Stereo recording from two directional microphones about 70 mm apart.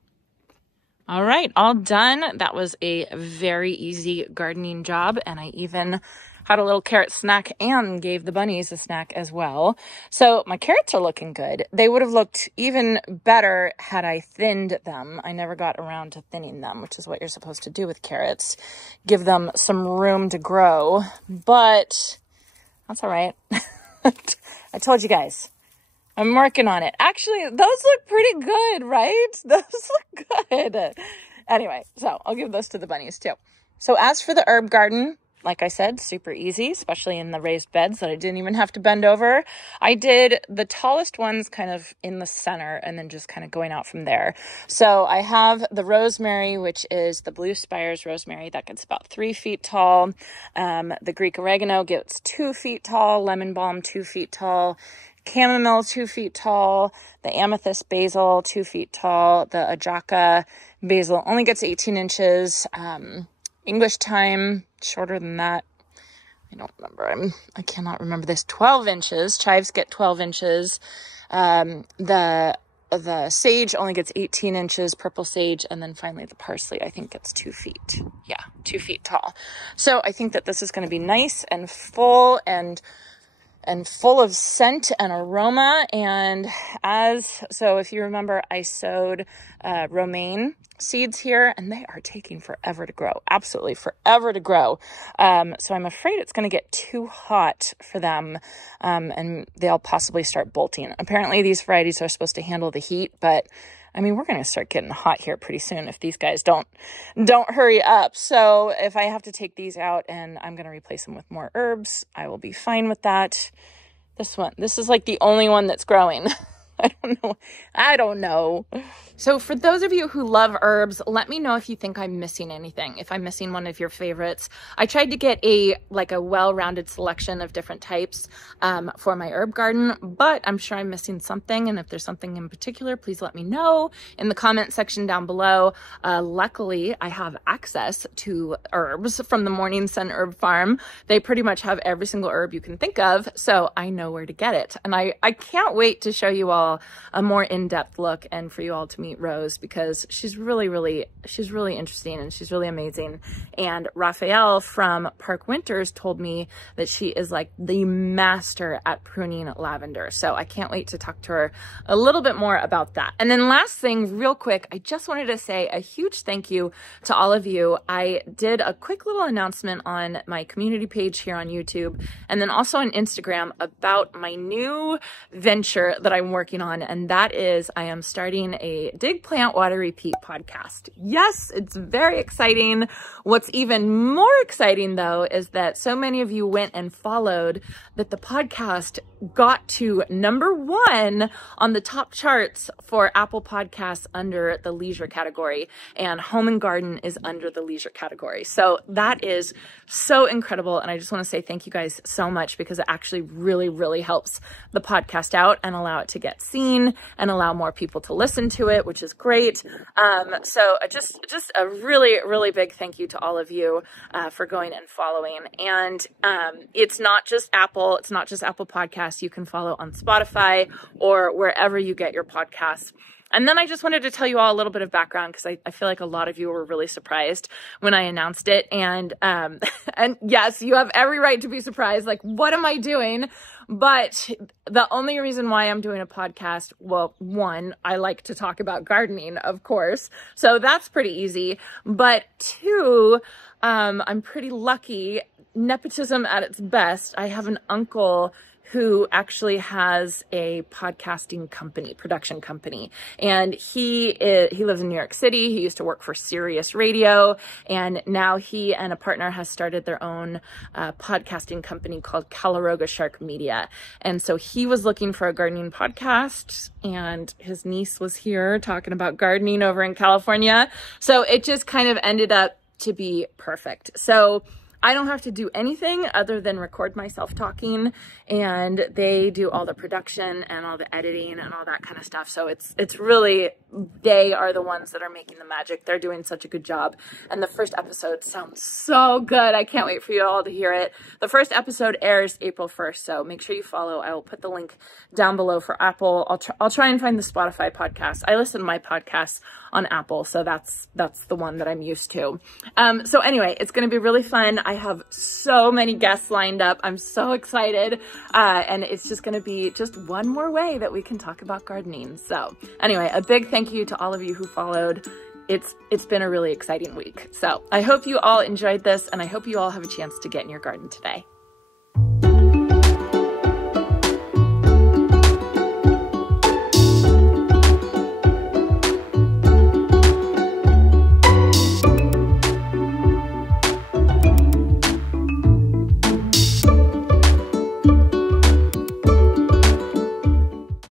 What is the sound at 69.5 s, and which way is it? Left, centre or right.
A woman's voice, right.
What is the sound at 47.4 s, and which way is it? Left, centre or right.
Speech, centre.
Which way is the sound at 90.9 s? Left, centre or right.
Right.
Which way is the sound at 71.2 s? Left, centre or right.
Right.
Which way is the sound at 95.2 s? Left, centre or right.
Right.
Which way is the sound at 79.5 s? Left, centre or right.
Right.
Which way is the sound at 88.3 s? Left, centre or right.
Right.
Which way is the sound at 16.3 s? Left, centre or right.
Right.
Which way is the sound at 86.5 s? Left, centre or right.
Right.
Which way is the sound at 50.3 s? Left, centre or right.
Right.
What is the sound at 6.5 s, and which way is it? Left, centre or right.
Speech, right.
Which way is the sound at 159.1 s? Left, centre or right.
Left.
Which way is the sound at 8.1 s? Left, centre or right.
Centre.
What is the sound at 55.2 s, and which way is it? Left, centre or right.
Speech, right.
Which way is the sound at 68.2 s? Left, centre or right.
Right.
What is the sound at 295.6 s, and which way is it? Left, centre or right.
A woman's voice, left.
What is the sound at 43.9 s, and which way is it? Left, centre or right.
Speech, right.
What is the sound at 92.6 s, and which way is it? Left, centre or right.
Speech, right.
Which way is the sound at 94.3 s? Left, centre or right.
Right.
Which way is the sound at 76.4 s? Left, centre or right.
Right.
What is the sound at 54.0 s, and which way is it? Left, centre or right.
Speech, right.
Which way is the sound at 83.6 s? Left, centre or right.
Right.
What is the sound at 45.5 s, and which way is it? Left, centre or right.
Speech, right.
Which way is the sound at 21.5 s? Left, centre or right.
Right.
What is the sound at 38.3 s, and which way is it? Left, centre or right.
Speech, right.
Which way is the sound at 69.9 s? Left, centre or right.
Right.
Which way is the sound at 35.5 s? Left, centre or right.
Right.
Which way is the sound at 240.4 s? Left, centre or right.
Centre.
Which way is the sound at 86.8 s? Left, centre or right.
Right.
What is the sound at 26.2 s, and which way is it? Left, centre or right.
A woman's voice, centre.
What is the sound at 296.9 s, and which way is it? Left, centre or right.
A woman's voice, left.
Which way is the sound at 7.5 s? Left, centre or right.
Right.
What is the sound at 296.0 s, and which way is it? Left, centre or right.
Speech, left.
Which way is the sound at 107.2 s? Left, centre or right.
Right.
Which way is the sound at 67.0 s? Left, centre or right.
Right.